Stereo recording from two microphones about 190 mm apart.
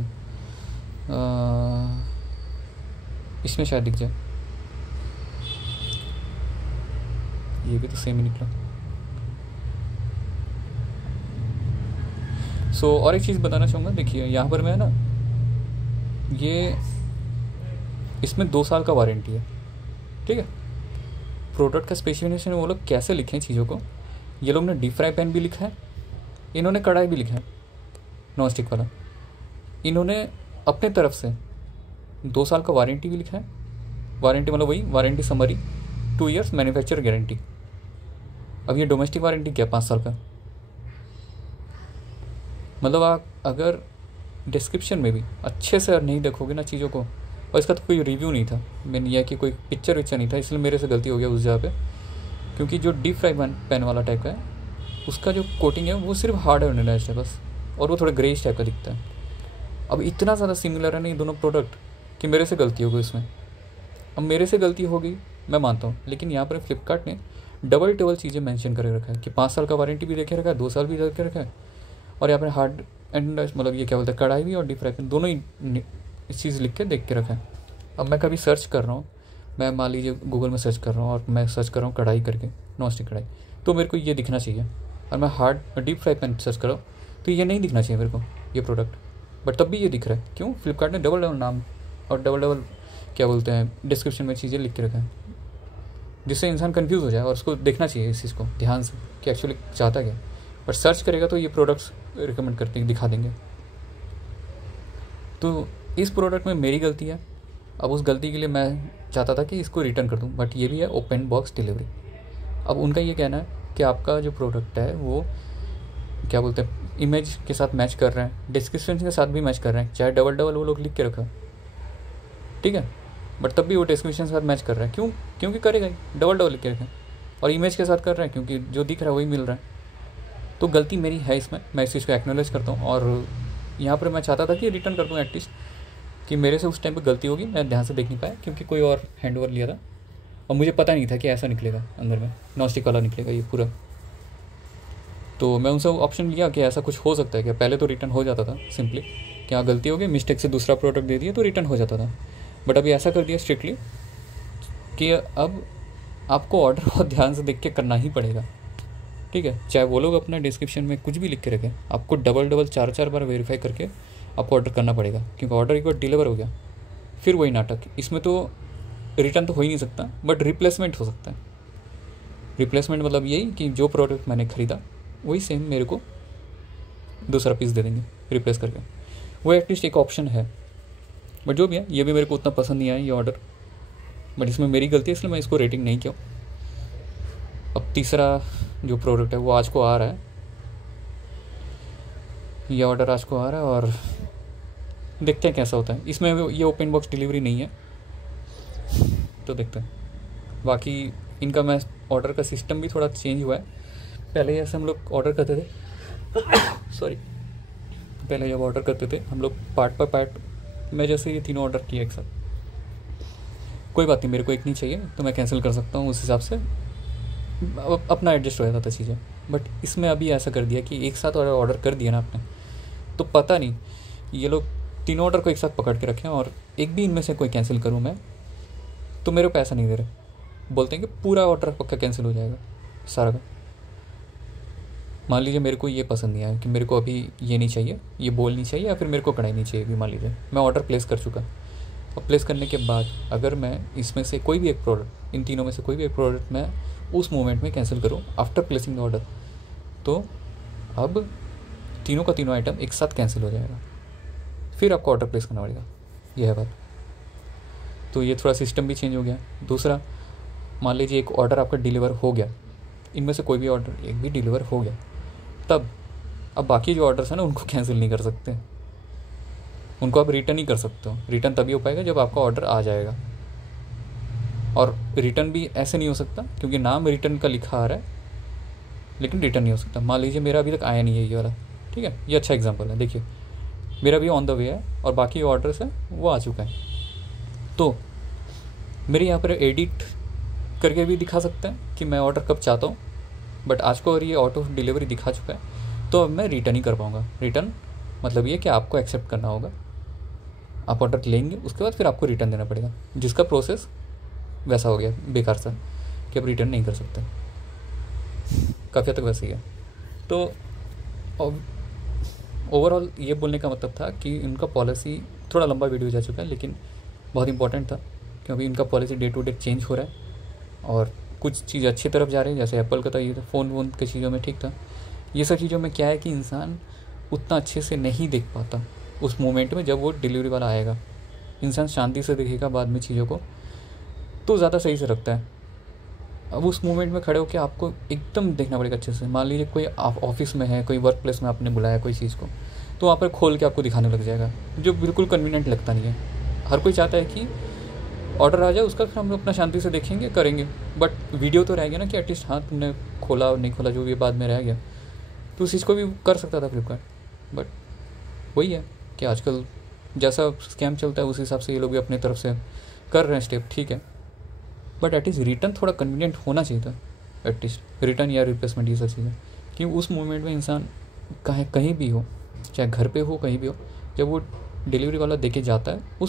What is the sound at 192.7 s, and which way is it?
Speech, 30° right (ahead or behind).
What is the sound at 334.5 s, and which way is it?
Speech, 25° right (ahead or behind).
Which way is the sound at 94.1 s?
25° right (ahead or behind).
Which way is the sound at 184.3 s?
30° right (ahead or behind).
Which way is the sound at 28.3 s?
25° right (ahead or behind).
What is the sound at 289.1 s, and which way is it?
Speech, 30° right (ahead or behind).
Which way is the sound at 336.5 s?
25° right (ahead or behind).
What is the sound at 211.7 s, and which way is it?
A man's voice, 30° right (ahead or behind).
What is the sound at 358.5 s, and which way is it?
Speech, 25° right (ahead or behind).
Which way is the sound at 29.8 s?
25° right (ahead or behind).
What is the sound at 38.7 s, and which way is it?
Speech, 25° right (ahead or behind).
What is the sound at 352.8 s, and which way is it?
Speech, 25° right (ahead or behind).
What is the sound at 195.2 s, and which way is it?
Speech, 30° right (ahead or behind).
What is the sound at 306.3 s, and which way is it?
A man's voice, 25° right (ahead or behind).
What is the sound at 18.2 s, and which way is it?
Speech, 25° right (ahead or behind).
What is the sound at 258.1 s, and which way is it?
A man's voice, 25° right (ahead or behind).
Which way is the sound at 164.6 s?
35° right (ahead or behind).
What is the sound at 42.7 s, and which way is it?
A man's voice, 25° right (ahead or behind).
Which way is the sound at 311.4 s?
25° right (ahead or behind).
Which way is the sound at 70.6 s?
25° right (ahead or behind).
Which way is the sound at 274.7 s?
25° right (ahead or behind).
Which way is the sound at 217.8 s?
25° right (ahead or behind).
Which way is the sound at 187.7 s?
30° right (ahead or behind).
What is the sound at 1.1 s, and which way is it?
Mantra, 25° right (ahead or behind).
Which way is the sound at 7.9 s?
25° right (ahead or behind).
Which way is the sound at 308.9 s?
25° right (ahead or behind).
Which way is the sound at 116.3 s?
25° right (ahead or behind).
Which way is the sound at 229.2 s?
25° right (ahead or behind).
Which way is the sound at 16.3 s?
25° right (ahead or behind).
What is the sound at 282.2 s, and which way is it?
Speech, 30° right (ahead or behind).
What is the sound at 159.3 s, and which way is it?
Speech, 30° right (ahead or behind).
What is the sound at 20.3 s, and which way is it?
Speech, 25° right (ahead or behind).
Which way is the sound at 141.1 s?
40° right (ahead or behind).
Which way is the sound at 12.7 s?
25° right (ahead or behind).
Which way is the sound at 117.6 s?
25° right (ahead or behind).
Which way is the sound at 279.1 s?
30° right (ahead or behind).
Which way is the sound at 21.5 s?
25° right (ahead or behind).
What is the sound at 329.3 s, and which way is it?
Speech, 20° right (ahead or behind).